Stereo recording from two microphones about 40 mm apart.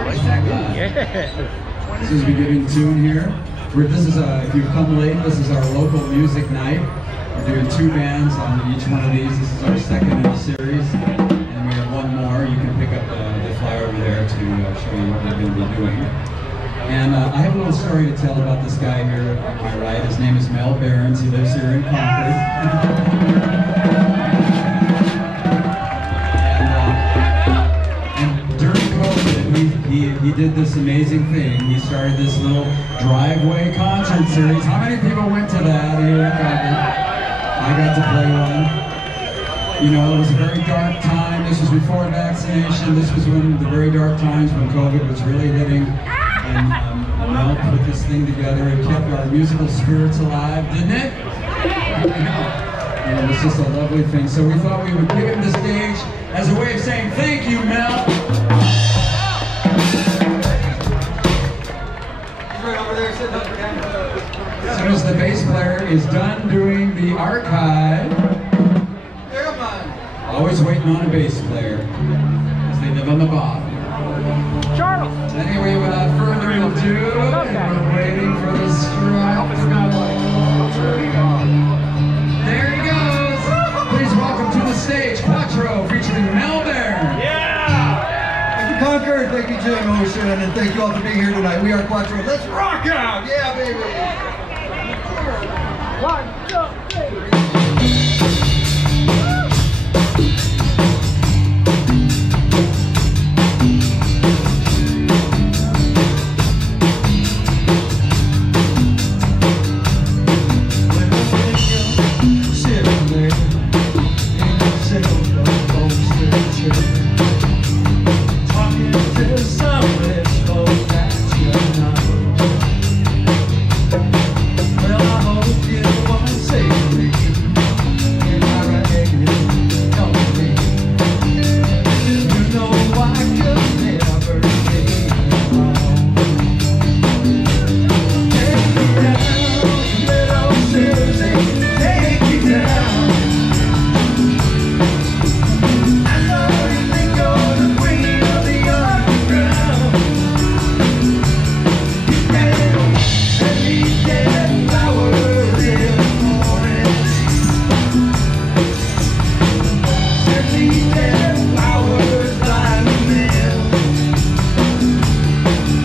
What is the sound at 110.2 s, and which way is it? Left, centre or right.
Music, left.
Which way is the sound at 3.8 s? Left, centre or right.
Centre.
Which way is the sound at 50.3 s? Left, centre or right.
Centre.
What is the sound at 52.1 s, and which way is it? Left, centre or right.
Speech, centre.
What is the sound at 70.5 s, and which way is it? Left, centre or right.
Speech, centre.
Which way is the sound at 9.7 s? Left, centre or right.
Centre.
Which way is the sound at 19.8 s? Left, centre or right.
Centre.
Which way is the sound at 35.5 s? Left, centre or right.
Centre.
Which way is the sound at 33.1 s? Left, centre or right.
Centre.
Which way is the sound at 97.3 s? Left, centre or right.
Left.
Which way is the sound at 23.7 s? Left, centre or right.
Left.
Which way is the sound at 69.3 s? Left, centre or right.
Centre.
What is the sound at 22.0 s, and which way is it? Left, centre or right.
A man's voice, centre.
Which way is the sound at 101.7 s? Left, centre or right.
Left.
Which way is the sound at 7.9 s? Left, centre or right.
Centre.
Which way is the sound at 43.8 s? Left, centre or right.
Centre.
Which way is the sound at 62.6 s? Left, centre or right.
Centre.